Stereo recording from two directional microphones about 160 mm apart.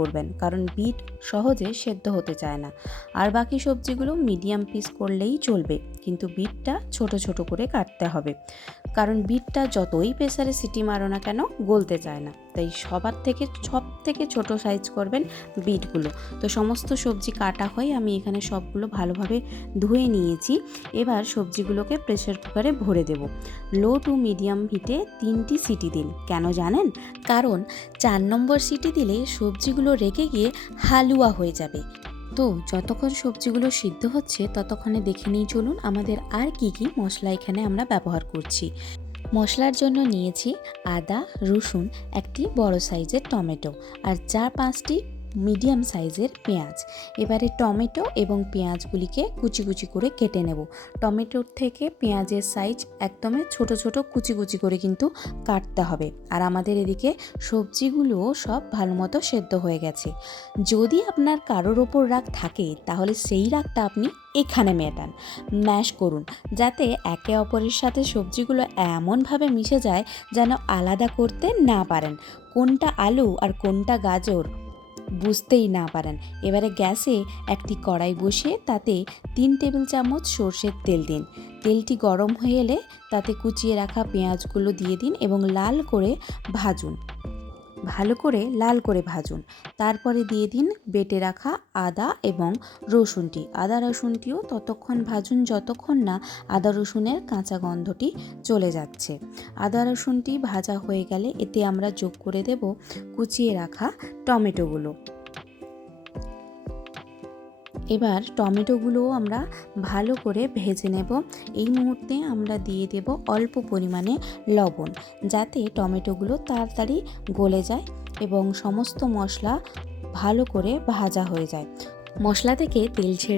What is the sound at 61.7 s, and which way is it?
A woman's voice, 25° left (ahead or behind).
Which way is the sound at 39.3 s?
40° left (ahead or behind).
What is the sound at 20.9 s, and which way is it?
Speech, 10° left (ahead or behind).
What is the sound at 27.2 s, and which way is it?
Speech, 35° left (ahead or behind).